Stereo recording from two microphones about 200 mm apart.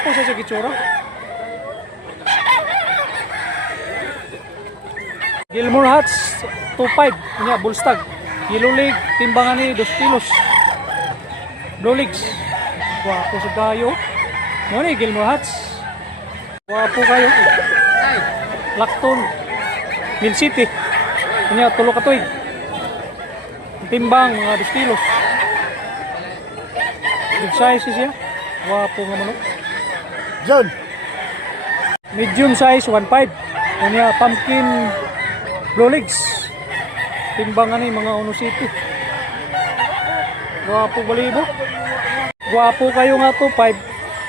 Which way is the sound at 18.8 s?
5° right (ahead or behind).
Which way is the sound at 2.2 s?
35° right (ahead or behind).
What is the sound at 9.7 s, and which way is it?
Speech, 40° right (ahead or behind).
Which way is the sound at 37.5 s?
10° right (ahead or behind).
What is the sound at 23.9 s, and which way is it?
Speech, 10° right (ahead or behind).